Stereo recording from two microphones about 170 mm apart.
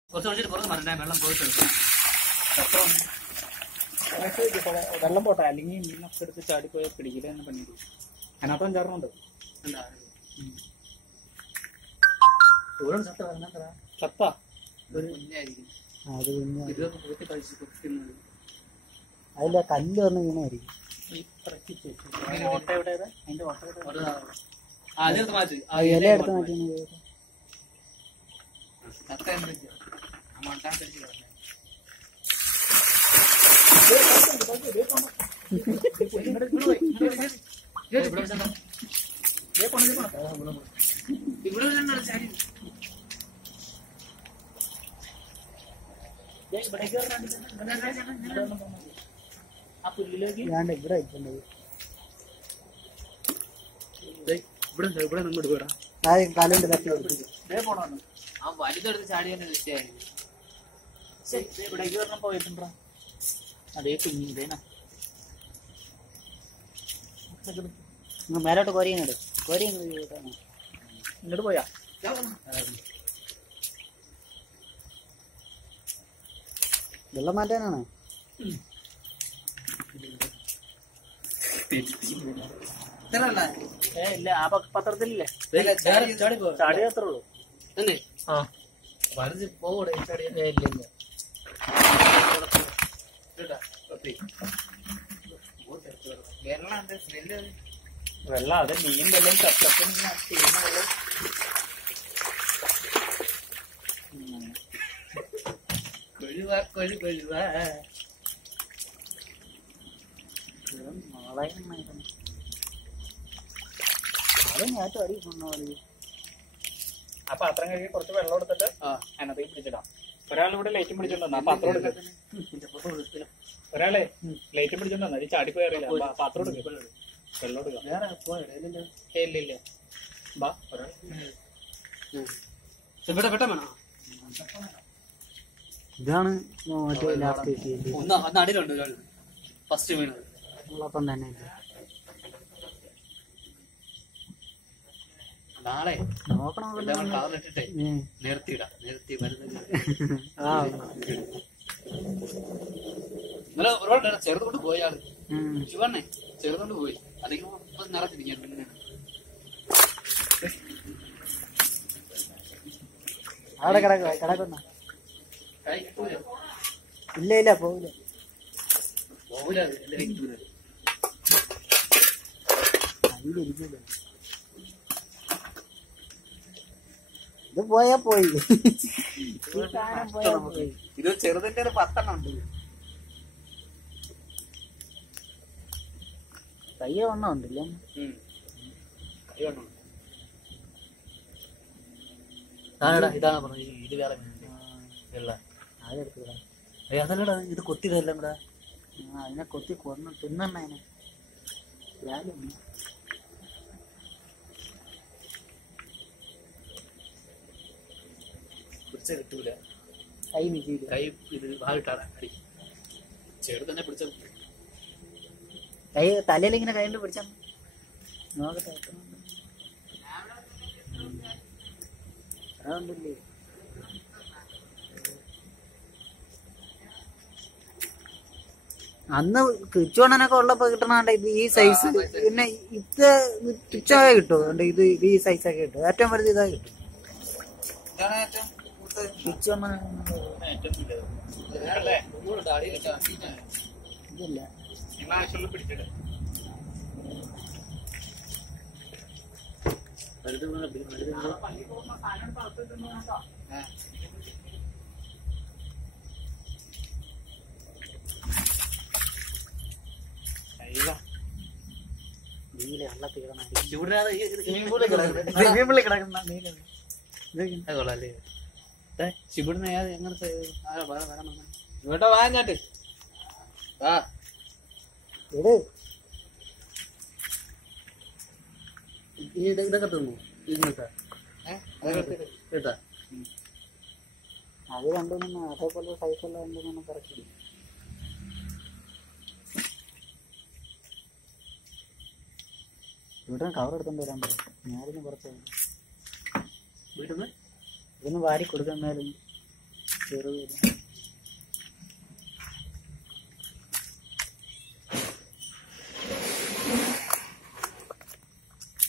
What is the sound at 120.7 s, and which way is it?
Speech, 40° left (ahead or behind).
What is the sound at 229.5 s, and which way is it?
Speech, 10° left (ahead or behind).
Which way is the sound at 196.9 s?
35° left (ahead or behind).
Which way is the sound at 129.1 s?
50° left (ahead or behind).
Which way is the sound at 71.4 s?
Centre (ahead or behind).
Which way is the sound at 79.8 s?
15° left (ahead or behind).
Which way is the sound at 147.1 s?
50° left (ahead or behind).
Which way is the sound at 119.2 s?
20° left (ahead or behind).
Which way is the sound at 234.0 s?
10° left (ahead or behind).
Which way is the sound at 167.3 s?
15° left (ahead or behind).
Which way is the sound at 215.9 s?
20° left (ahead or behind).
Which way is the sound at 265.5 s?
15° left (ahead or behind).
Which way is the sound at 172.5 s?
10° right (ahead or behind).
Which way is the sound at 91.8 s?
40° left (ahead or behind).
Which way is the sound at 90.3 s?
30° left (ahead or behind).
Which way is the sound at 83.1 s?
75° left (ahead or behind).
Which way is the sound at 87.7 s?
20° left (ahead or behind).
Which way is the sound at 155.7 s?
50° left (ahead or behind).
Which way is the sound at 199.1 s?
10° left (ahead or behind).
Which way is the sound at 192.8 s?
20° left (ahead or behind).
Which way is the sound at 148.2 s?
60° left (ahead or behind).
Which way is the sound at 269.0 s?
5° right (ahead or behind).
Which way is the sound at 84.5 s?
Centre (ahead or behind).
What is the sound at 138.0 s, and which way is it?
A man's voice, 60° left (ahead or behind).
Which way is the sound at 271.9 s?
40° left (ahead or behind).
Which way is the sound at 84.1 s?
20° left (ahead or behind).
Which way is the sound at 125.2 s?
50° left (ahead or behind).